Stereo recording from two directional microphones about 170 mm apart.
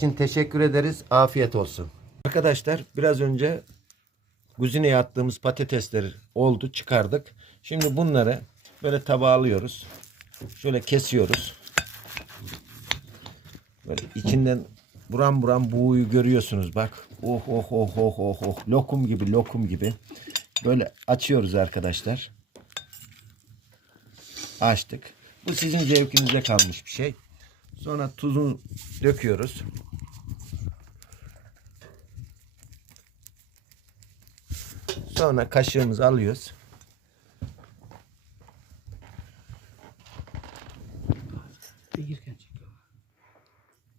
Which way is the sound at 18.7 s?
45° right (ahead or behind).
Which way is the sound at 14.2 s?
50° right (ahead or behind).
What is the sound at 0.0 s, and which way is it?
Speech, 15° right (ahead or behind).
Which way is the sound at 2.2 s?
45° right (ahead or behind).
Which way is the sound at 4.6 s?
35° right (ahead or behind).